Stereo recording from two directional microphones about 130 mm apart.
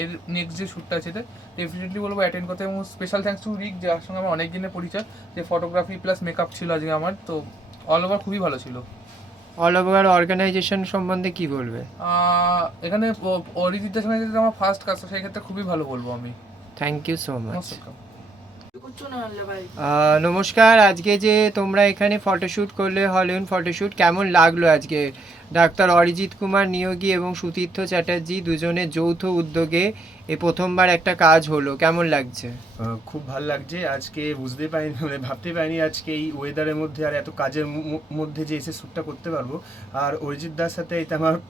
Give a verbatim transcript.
এর নেক্সট যে শ্যুটটা আছে ডেফিনেটলি বলবো অ্যাটেন্ড করতে, এবং স্পেশাল থ্যাঙ্কস টু রিক, যার সঙ্গে আমার অনেক দিনের পরিচয়, যে ফটোগ্রাফি প্লাস মেকআপ ছিল আজকে আমার, তো অল ওভার খুবই ভালো ছিল। অল ওভার অর্গানাইজেশন সম্বন্ধে কি বলবে? এখানে অরিজিতের সঙ্গে যেটা আমার ফার্স্ট কাজ, সেই ক্ষেত্রে খুবই ভালো বলবো আমি। Thank you so much. নমস্কার, আজকে যে তোমরা এখানে ফটোশ্যুট করলে, হলিউড ফটোশ্যুট, কেমন লাগলো আজকে? ডাক্তার অরিজিৎ কুমার নিয়োগী এবং সুতীর্থ চ্যাটার্জি দুজনের যৌথ উদ্যোগে এই প্রথমবার একটা কাজ হলো, কেমন লাগছে? খুব ভালো লাগছে। আজকে বুঝতে পারিনি, মানে ভাবতে পারিনি আজকে এই ওয়েদারের মধ্যে আর এত কাজের মধ্যে যে এসে শ্যুটটা করতে পারবো। আর অরিজিৎ দার সাথে এটা আমার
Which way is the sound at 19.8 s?
5° right (ahead or behind).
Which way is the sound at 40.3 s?
15° left (ahead or behind).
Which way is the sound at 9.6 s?
10° right (ahead or behind).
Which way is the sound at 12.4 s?
30° left (ahead or behind).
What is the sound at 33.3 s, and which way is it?
Speech, 15° left (ahead or behind).